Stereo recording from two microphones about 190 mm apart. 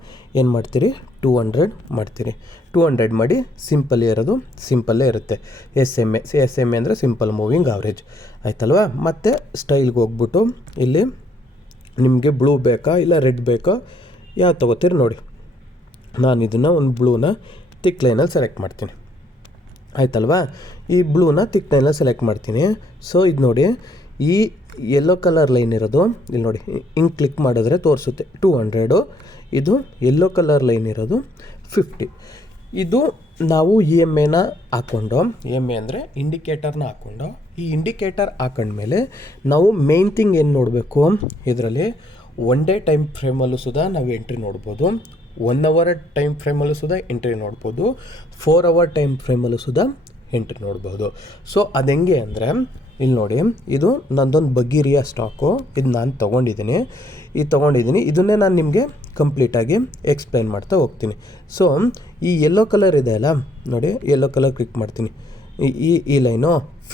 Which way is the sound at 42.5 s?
30° left (ahead or behind).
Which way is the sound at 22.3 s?
20° left (ahead or behind).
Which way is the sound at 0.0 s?
20° left (ahead or behind).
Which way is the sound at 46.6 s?
35° left (ahead or behind).